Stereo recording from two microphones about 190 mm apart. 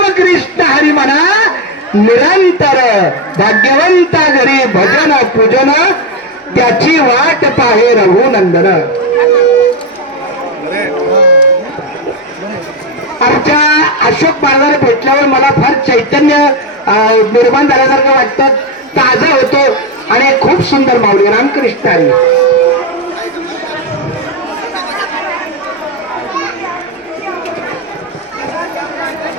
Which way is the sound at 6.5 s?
70° left (ahead or behind).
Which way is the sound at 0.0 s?
70° left (ahead or behind).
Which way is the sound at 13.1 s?
65° left (ahead or behind).